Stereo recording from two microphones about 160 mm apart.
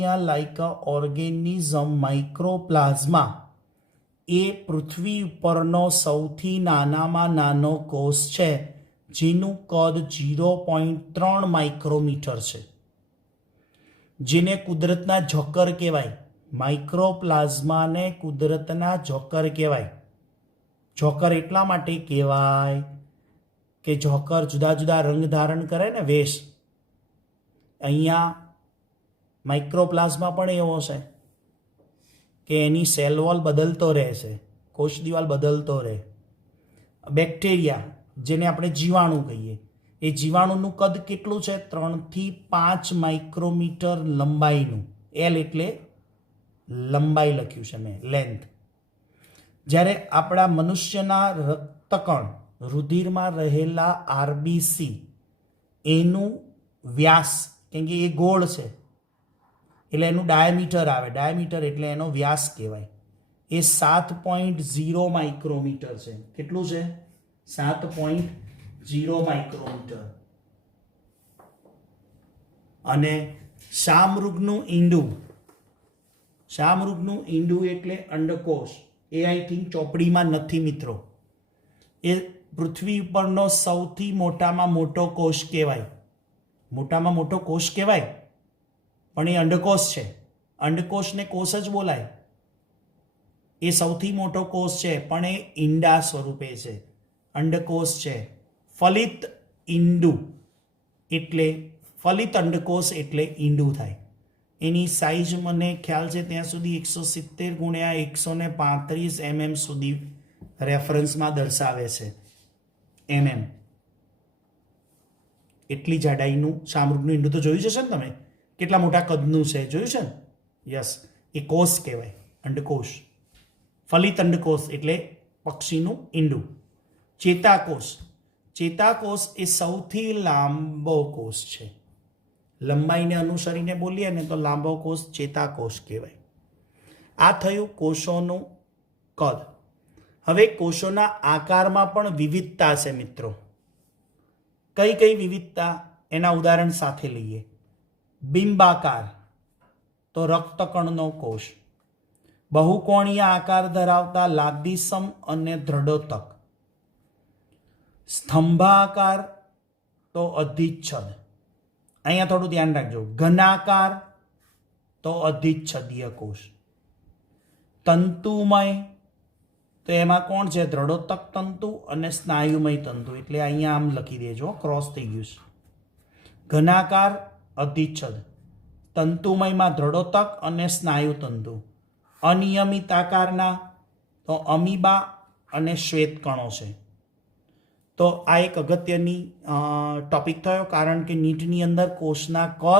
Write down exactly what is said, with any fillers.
like a organism માઇક્રોપ્લાઝમા એ પૃથ્વી ઉપરનો સૌથી નાનામાં નાનો કોષ છે જેનું કદ ઝીરો પોઈન્ટ ત્રણ માઇક્રોમીટર છે, જેને કુદરતના જોકર કહેવાય. માઇક્રોપ્લાઝમાને કુદરતના જોકર કહેવાય. જોકર એટલા માટે કહેવાય કે જોકર જુદા જુદા રંગ ધારણ કરે ને વેશ, અહીંયા માઇક્રોપ્લાઝમા પણ એવો છે કે એની સેલ વોલ બદલતો રહે છે, કોષ દિવાલ બદલતો રહે. બેક્ટેરિયા જેને આપણે જીવાણુ કહીએ, એ જીવાણુનું કદ કેટલું છે? ત્રણથી પાંચ માઇક્રોમીટર લંબાઈનું. એલ એટલે લંબાઈ લખ્યું છે મેં, લેન્થ. જ્યારે આપણા મનુષ્યના રક્તકણ રુધિરમાં રહેલા આરબીસી એનું વ્યાસ, કેમ કે એ ગોળ છે એટલે એનું ડાયામીટર આવે. ડાયામીટર એટલે એનો વ્યાસ કહેવાય. એ સાત પોઈન્ટ ઝીરો માઇક્રોમીટર છે. કેટલું છે? સાત પોઈન્ટ ઝીરો માઇક્રોમીટર. અને શામૃગનું ઈંડું, શામૃગનું ઈંડું એટલે અંડકોષ, એ આઈ થિંક ચોપડીમાં નથી મિત્રો. એ પૃથ્વી ઉપરનો સૌથી મોટામાં મોટો કોષ કહેવાય. મોટામાં મોટો કોષ કહેવાય પણ એ અંડકોષ છે. અંડકોષને કોષ જ બોલાય. એ સૌથી મોટો કોષ છે પણ એ ઈંડા સ્વરૂપે છે, અંડકોષ છે. ફલિત ઈંડું એટલે ફલિત અંડકોષ એટલે ઈંડું થાય. એની સાઈઝ મને ખ્યાલ છે ત્યાં સુધી એકસો સિત્તેર ગુણ્યા એકસો ને પાંત્રીસ એમએમ સુધી રેફરન્સમાં દર્શાવે છે. એમએમ એટલી જાડાઈનું શામૃગનું ઈંડું તો જોયું જશે ને તમે, કેટલા મોટા કદનું છે, જોયું છે ને? યસ, એ કોષ કહેવાય, અંડકોષ. ફલિત અંડકોષ એટલે પક્ષીનું ઈંડું. ચેતાકોષ, ચેતાકોષ એ સૌથી લાંબો કોષ છે. લંબાઈને અનુસરીને બોલીએ ને તો લાંબો કોષ ચેતાકોષ કહેવાય. આ થયું કોષોનું કદ. હવે કોષોના આકારમાં પણ વિવિધતા છે મિત્રો. કઈ કઈ વિવિધતા એના ઉદાહરણ સાથે લઈએ. બિંબાકાર તો રક્તકણનો કોષ. બહુકોણીય આકાર ધરાવતા લાદીસમ અને દ્રઢોતક. સ્તંભાકાર તો અધિચ્છદ. અહીંયા થોડું ધ્યાન રાખજો. ઘનાકાર તો અધિચ્છદીય કોષ. તંતુમય તો એમાં કોણ છે? દ્રઢોતક તંતુ અને સ્નાયુમય તંતુ. એટલે અહીંયા આમ લખી દેજો, ક્રોસ થઈ ગયું છે. ઘનાકાર અધિચ્છદ, તંતુમયમાં દ્રઢોતક અને સ્નાયુ તંતુ. અનિયમિત આકારના તો અમીબા અને શ્વેતકણો છે. તો આ એક અગત્યની ટોપિક થયો, કારણ કે નીટની અંદર કોષના કદ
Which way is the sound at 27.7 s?
35° right (ahead or behind).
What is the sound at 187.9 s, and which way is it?
Mantra, 40° right (ahead or behind).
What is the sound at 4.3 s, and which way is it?
Speech, 35° right (ahead or behind).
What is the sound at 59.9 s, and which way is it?
Speech, 30° right (ahead or behind).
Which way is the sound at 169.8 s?
40° right (ahead or behind).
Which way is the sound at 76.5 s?
45° right (ahead or behind).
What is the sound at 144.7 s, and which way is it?
A man's voice, 40° right (ahead or behind).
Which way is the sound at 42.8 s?
35° right (ahead or behind).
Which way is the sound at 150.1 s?
35° right (ahead or behind).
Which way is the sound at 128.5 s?
45° right (ahead or behind).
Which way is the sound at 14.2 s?
35° right (ahead or behind).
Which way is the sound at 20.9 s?
35° right (ahead or behind).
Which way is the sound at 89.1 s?
45° right (ahead or behind).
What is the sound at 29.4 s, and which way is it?
A man's voice, 30° right (ahead or behind).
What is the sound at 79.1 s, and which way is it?
A man's voice, 65° right (ahead or behind).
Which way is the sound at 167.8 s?
35° right (ahead or behind).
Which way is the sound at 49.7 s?
35° right (ahead or behind).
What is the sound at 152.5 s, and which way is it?
Speech, 35° right (ahead or behind).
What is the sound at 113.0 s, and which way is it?
Speech, 50° right (ahead or behind).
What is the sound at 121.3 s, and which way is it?
Speech, 45° right (ahead or behind).